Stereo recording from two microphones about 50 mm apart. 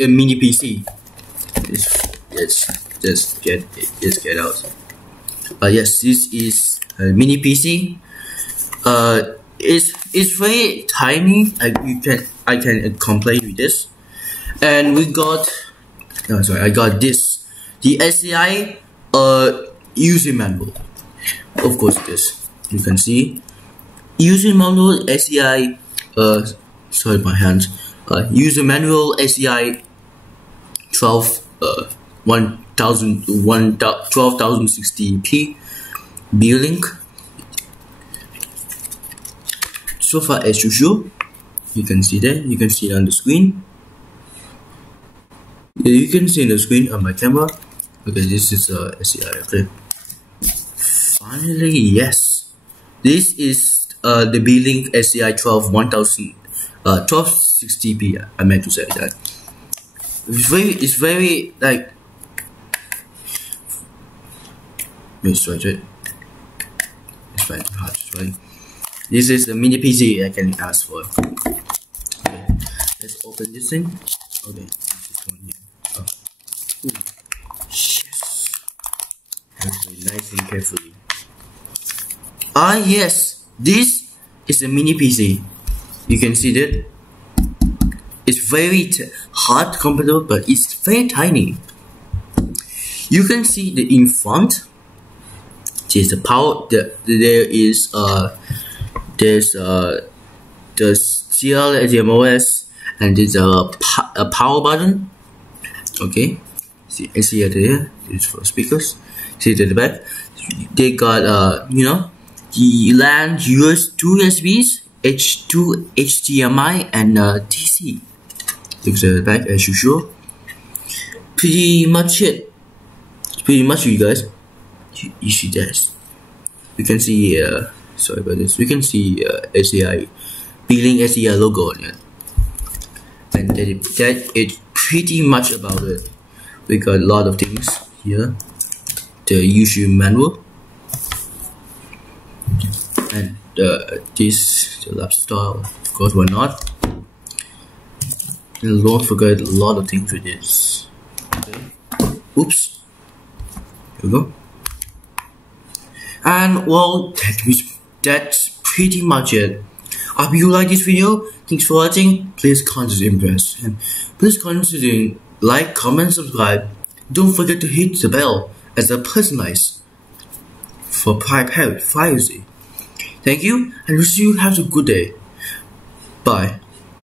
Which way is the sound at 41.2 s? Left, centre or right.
Centre.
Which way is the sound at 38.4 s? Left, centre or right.
Centre.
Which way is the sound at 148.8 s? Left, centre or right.
Centre.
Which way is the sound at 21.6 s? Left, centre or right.
Centre.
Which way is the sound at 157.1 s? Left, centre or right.
Centre.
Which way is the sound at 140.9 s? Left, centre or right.
Centre.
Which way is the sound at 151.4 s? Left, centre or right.
Centre.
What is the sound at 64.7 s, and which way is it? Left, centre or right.
Camera, centre.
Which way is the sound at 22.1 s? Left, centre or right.
Centre.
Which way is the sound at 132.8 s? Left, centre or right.
Centre.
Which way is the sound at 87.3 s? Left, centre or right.
Centre.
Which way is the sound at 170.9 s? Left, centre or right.
Centre.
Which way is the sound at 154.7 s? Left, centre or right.
Centre.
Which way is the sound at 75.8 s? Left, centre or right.
Centre.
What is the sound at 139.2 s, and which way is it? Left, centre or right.
Speech, centre.